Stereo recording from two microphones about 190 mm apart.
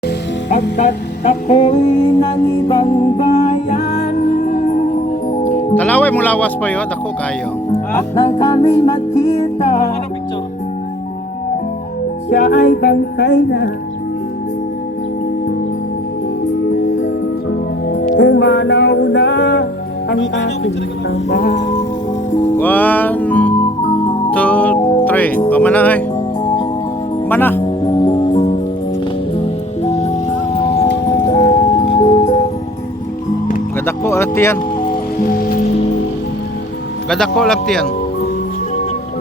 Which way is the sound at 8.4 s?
25° left (ahead or behind).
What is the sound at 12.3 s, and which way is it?
Music, 45° left (ahead or behind).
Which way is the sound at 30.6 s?
60° left (ahead or behind).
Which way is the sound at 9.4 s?
40° left (ahead or behind).